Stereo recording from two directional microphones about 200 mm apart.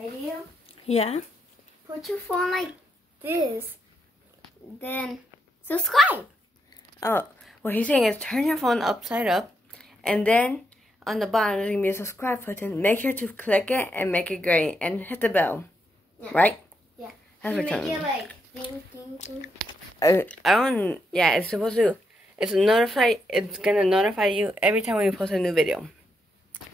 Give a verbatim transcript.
Ready? Yeah. Put your phone like this, then subscribe. Oh, what he's saying is turn your phone upside up, and then on the bottom there's gonna be a subscribe button. Make sure to click it and make it gray, and hit the bell. Yeah. Right? Yeah. That's what make it like ding ding ding. Uh, I don't. Yeah, it's supposed to. It's notify. It's gonna notify you every time we post a new video.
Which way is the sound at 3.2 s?
10° right (ahead or behind).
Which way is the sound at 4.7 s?
10° left (ahead or behind).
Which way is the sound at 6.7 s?
15° left (ahead or behind).